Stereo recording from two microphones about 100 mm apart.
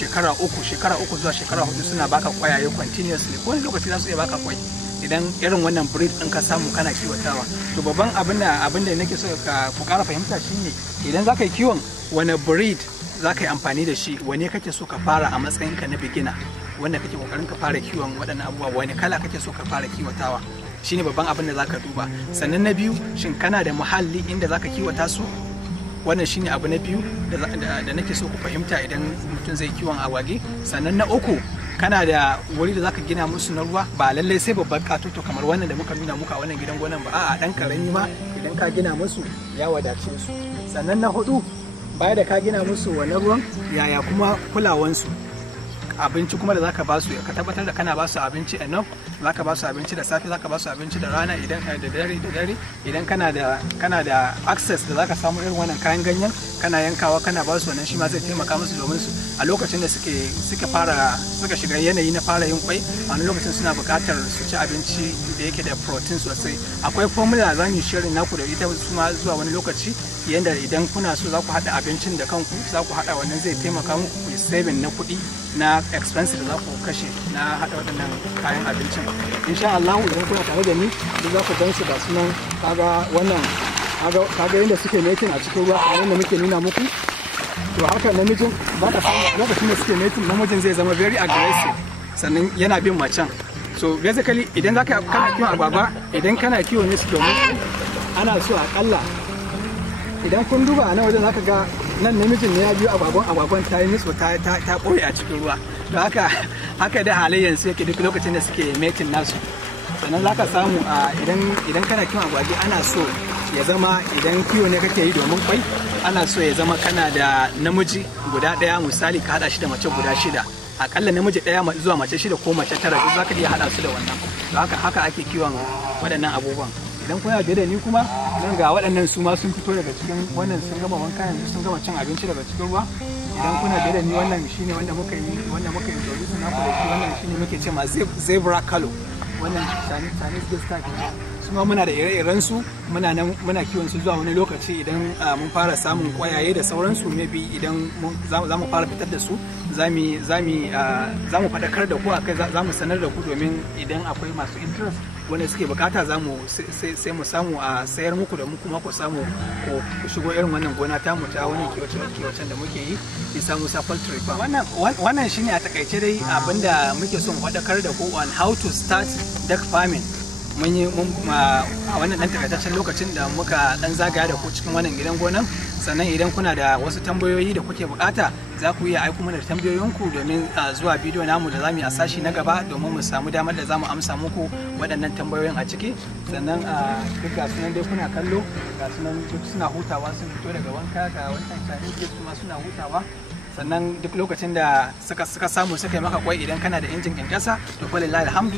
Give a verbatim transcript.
shekara uku shekara uku zuwa shekara hudu suna baka kwayaye continuously ko wani lokaci za su iya baka kwai idan irin wannan breed din ka samu kana kiwatawa. To babban abin da abin da nake so ka ku ƙara fahimta shine idan zaka yi kiwon wani breed zaka yi amfani da shi, wane kake so ka fara a matsayin ka na beginner wanda kake kokarin ka fara kiwon waɗannan abubuwa, wani kala kake so ka fara kiwatawa shine babban abin da zaka duba. Sannan na biyu, shin kana da muhalli inda zaka kiwata su? Wannan shine abu na biyu da nake so ku fahimta idan mutum zai kiwon agwage. Sannan na uku, kana da wuri da zaka gina musu na ruwa, ba lallai sai babban katoto kamar wannan da muka nuna muka wannan gidan gonan ba, a'a dan karami ma idan ka gina musu ya wadace su. Sannan na hudu, baya da ka gina musu wannan ruwan, yaya kuma kulawansu? Abinci kuma da zaka ba su, ka tabbatar da kana ba su abinci enough, zaka ba su abinci da safe, zaka ba su abinci da rana, idan da dare da dare idan kana da kana da access da zaka samu irin wannan kayan ganyen kana yankawa kana ba su, wannan shi ma zai taimaka musu domin su a lokacin da suke suka fara suka shiga yanayi na fara yin kwai, a wani lokacin suna buƙatar su ci abinci da yake da protein sosai. Akwai formula za mu sharing naku da ita su ma zuwa wani lokaci, yanda idan kuna so za ku haɗa abincin da kanku za ku haɗa, wannan zai taimaka muku ku saving na kuɗi na expense da za ku kashe na haɗa waɗannan kayan abincin. Insha Allah idan kuna tare da ni duk za ku gan su ga sunan, kaga wannan kaga yadda suke netin a cikin ruwa a yadda muke nuna muku. To haka namijin za ka samu lokacin da suke netin namijin zai zama very aggressive sannan yana bin macen. So basically idan za ka kana kiwon agwagwa, idan kana kiwon ne su domin ana so akalla idan kun duba a nan wajen za ka ga nan namijin ne ya biyo agwagwan agwagwan ta yi nisba ta ta ɓoye a cikin ruwa. To haka haka da halayen su yake duk lokacin da suke metin nasu. Sannan za ka samu a idan idan kana kiwon agwagi ana so ya zama idan kiwo ne kake yi domin kwai, ana so ya zama kana da namiji guda ɗaya, misali ka haɗa shi da mace guda shida, akalla namiji ɗaya zuwa mace shida ko mace tara duk za ka iya haɗa su da wannan. To haka haka ake kiwon waɗannan abubuwan. Idan kuna biye da ni kuma nan ga waɗannan su ma sun fito daga cikin wannan, sun gama wanka yanzu sun gama cin abinci daga cikin ruwa. Idan kuna biye da ni wannan shine wanda muka yi wanda muka yi introduce na ku da shi, wannan shine muke ce ma zebra color, wannan Chinese guest type. Kuma muna da ire-iren su, muna nan muna kiwon su zuwa wani lokaci idan mun fara samun kwayaye da sauransu, maybe idan za mu fara fitar da su za mu faɗakar da ku akai, za mu sanar da ku domin idan akwai masu interest wanda suke bukata za mu sai mu samu a sayar muku da mu kuma ku samu ku shigo irin wannan gona ta mu ta wani kiwacen da muke yi ya samu sa poultry farm. Wannan wannan shine a takaice dai abinda muke son faɗakar da ku on how to start duck farming. Mun yi a wannan dan takaitaccen lokacin da muka dan zagaya da ku cikin wannan gidan gonan. Sannan idan kuna da wasu tambayoyi da kuke bukata za ku iya aiko mana da tambayoyinku domin zuwa bidiyo namu da zamu yi a sashi na gaba domin mu samu damar da zamu amsa muku waɗannan tambayoyin a ciki. Sannan a duk ga sunan dai kuna kallo, ga sunan duk suna hutawa, sun fito daga wanka, ga wancan Chinese kuma suna hutawa. Sannan duk lokacin da suka samu suka yi maka kwai, idan kana da injin ƙyanƙyasa to fa lillahi alhamdu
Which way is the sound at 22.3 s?
5° right (ahead or behind).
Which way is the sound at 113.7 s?
35° right (ahead or behind).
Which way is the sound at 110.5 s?
15° right (ahead or behind).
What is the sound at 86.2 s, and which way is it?
Speech, 5° right (ahead or behind).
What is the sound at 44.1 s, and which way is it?
Speech, 30° right (ahead or behind).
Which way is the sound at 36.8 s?
20° right (ahead or behind).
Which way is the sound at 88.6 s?
20° right (ahead or behind).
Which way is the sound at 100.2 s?
35° right (ahead or behind).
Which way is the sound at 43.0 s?
35° right (ahead or behind).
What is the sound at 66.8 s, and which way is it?
Speech, 10° right (ahead or behind).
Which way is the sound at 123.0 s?
30° right (ahead or behind).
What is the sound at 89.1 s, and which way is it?
Speech, 5° right (ahead or behind).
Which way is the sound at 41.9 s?
50° right (ahead or behind).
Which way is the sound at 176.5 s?
5° right (ahead or behind).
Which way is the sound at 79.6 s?
5° right (ahead or behind).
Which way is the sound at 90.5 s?
20° right (ahead or behind).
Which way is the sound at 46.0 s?
15° right (ahead or behind).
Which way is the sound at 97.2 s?
5° left (ahead or behind).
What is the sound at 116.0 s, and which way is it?
Speech, 10° right (ahead or behind).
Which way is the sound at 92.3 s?
5° right (ahead or behind).